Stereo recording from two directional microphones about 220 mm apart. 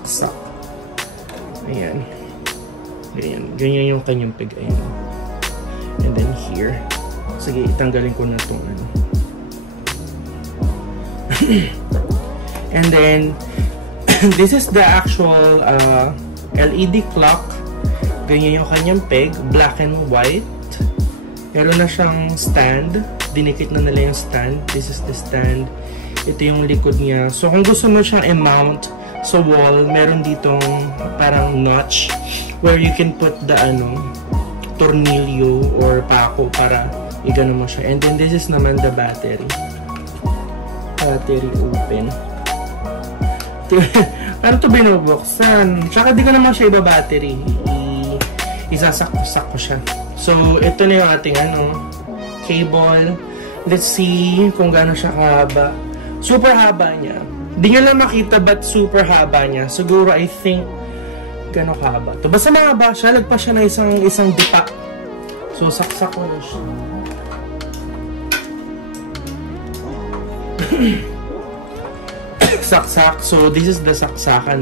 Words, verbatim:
So, ayan. Ayan. Ganyan yung kanyang peg. Ayan. And then here. Sige, itanggalin ko na itong ano. And then, this is the actual uh, L E D clock. Ganyan yung kanyang peg. Black and white. Meron na siyang stand. Dinikit na nila yung stand. This is the stand. Ito yung likod niya. So, kung gusto mo siyang i-mount sa wall, meron ditong parang notch where you can put the ano, tornilyo or pako para i-gano mo siya. And then, this is naman the battery. Battery open. Ano ito binubuksan? Tsaka di ko naman siya iba-battery. Isasakto-sakto siya. So, ito na yung ating ano, cable. Let's see kung gaano siya kahaba. Super haba niya. Di nyo lang makita but super haba niya. Siguro, I think, gaano kahaba to. Basta mahaba siya. Lagpa siya na isang, isang dipa. So, saksak ko na siya. Saksak. So, this is the saksakan.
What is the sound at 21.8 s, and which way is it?
Speech, 40° right (ahead or behind).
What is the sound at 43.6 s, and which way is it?
Speech, 35° right (ahead or behind).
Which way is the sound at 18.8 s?
35° right (ahead or behind).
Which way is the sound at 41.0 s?
Centre (ahead or behind).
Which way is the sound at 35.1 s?
35° right (ahead or behind).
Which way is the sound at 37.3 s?
40° right (ahead or behind).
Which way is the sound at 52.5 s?
35° right (ahead or behind).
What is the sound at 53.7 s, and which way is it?
Speech, 40° right (ahead or behind).